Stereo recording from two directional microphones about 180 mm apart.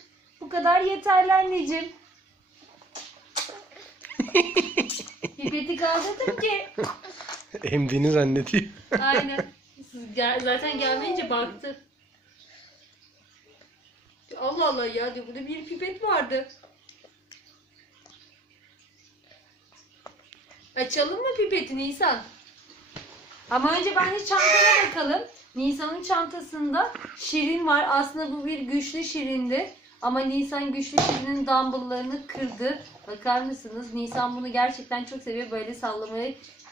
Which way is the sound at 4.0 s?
10° left (ahead or behind).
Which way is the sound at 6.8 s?
20° left (ahead or behind).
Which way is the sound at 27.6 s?
10° left (ahead or behind).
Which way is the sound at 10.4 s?
75° left (ahead or behind).